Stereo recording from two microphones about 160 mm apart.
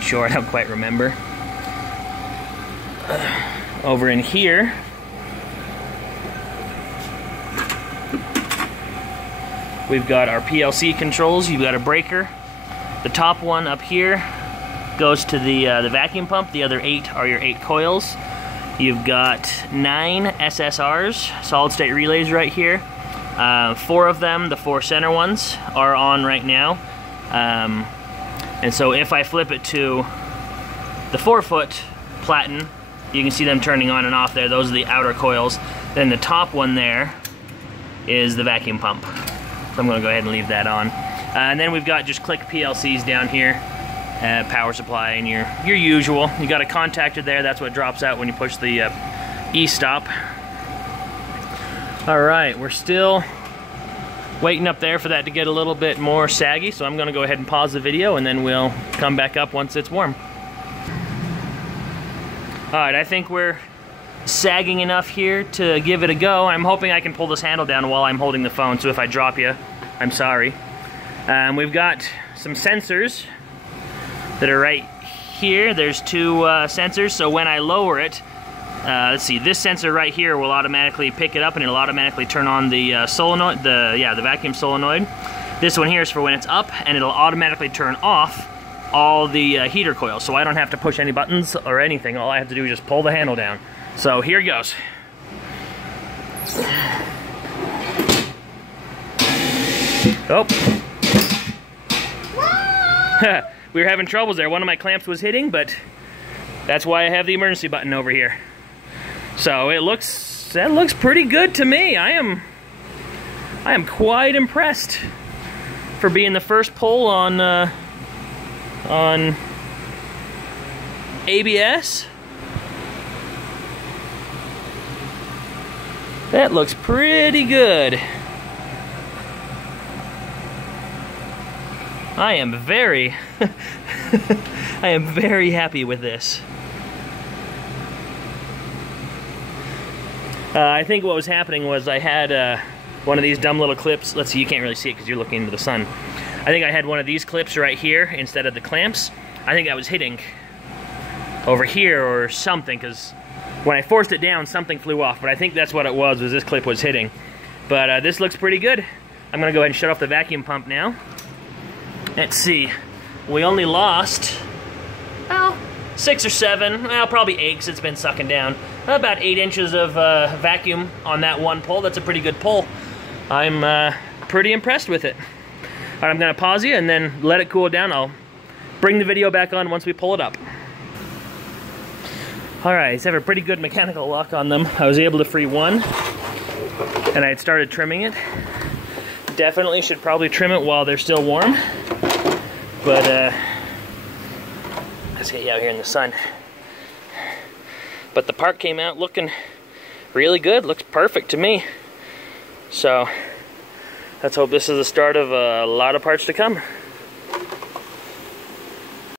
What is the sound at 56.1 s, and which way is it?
Speech, 10° left (ahead or behind).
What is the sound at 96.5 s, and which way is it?
Speech, 20° right (ahead or behind).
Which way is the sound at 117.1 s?
35° right (ahead or behind).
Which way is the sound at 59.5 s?
5° left (ahead or behind).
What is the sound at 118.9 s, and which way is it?
Speech, 35° right (ahead or behind).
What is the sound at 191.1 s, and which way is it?
Speech, 30° right (ahead or behind).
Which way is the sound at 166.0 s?
5° left (ahead or behind).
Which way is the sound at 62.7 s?
Centre (ahead or behind).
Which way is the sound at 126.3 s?
15° right (ahead or behind).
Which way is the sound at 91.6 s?
10° right (ahead or behind).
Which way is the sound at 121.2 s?
Centre (ahead or behind).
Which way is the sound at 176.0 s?
10° right (ahead or behind).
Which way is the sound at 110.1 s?
20° right (ahead or behind).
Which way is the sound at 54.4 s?
Centre (ahead or behind).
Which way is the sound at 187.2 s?
15° right (ahead or behind).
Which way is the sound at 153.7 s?
20° right (ahead or behind).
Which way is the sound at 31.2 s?
5° right (ahead or behind).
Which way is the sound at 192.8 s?
30° right (ahead or behind).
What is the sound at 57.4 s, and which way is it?
Speech, 10° right (ahead or behind).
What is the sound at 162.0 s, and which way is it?
Speech, 25° right (ahead or behind).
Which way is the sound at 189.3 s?
25° right (ahead or behind).